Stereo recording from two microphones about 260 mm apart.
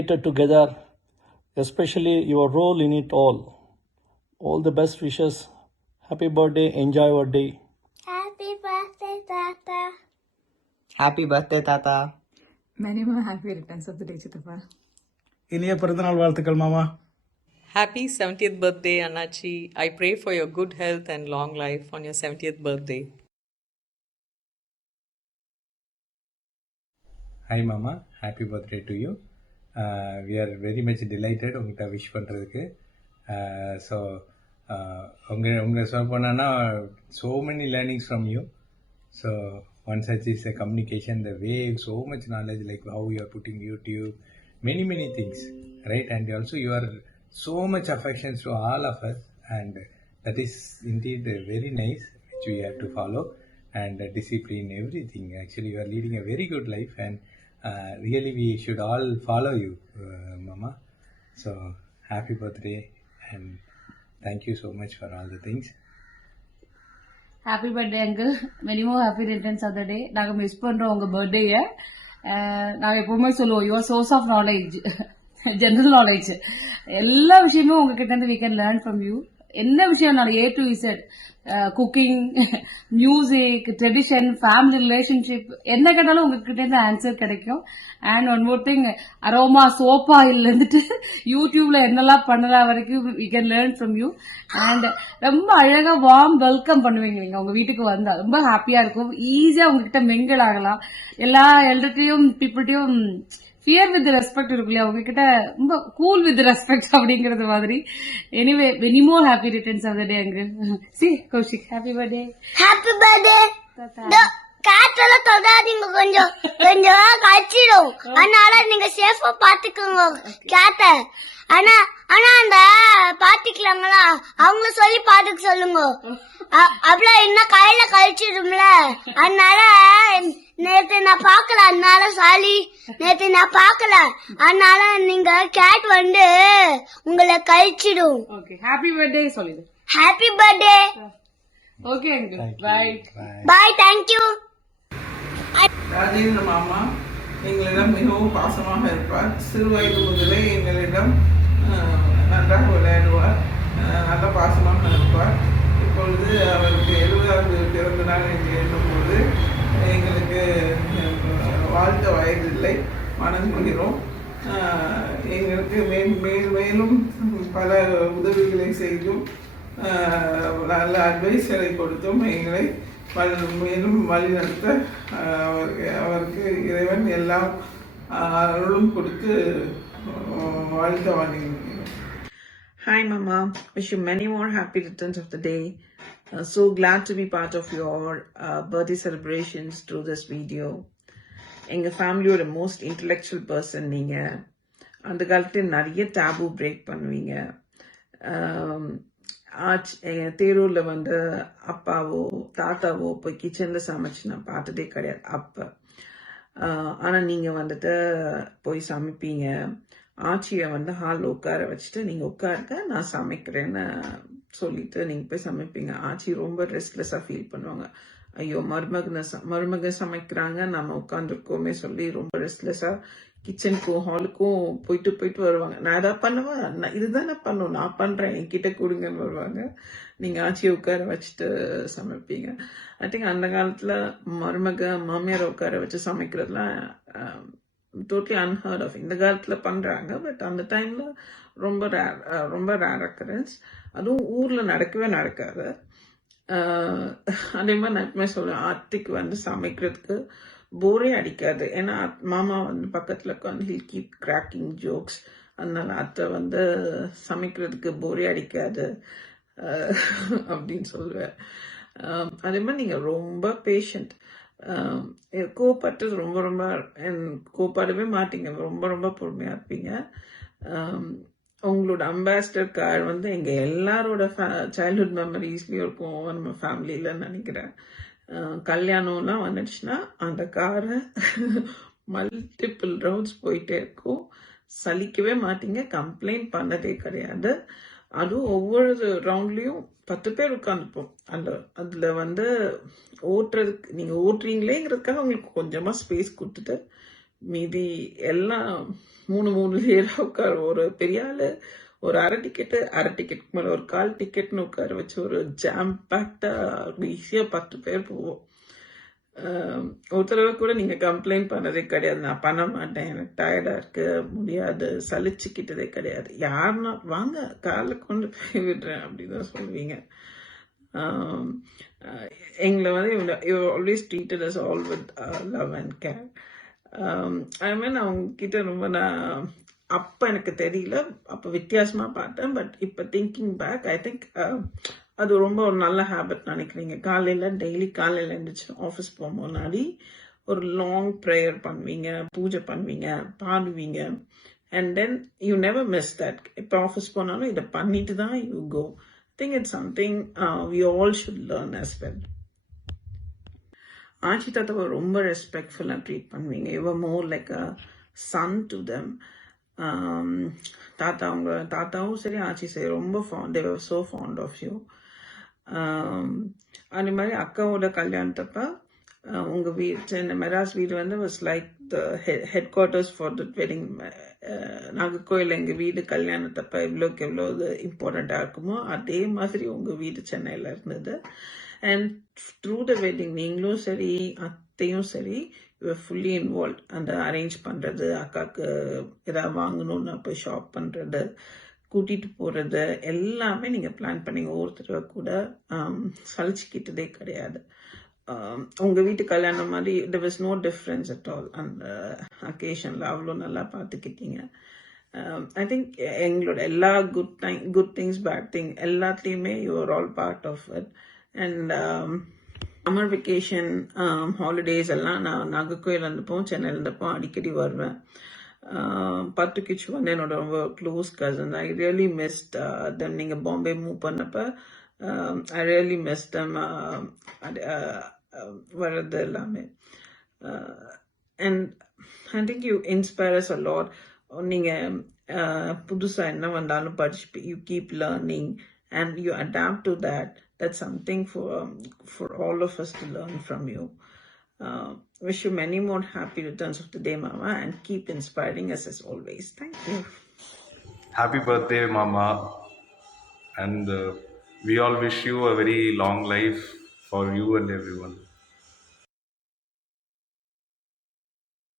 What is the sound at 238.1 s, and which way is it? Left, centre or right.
Speech, centre.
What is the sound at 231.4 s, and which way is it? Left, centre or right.
Speech, centre.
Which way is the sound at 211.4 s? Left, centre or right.
Centre.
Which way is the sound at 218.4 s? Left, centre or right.
Centre.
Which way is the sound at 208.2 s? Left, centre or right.
Centre.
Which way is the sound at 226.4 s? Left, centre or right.
Centre.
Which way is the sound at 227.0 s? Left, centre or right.
Centre.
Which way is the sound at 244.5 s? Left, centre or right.
Centre.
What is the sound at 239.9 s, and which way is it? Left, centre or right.
Speech, centre.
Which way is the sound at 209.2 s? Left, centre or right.
Left.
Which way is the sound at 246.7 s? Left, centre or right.
Centre.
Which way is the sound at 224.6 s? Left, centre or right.
Centre.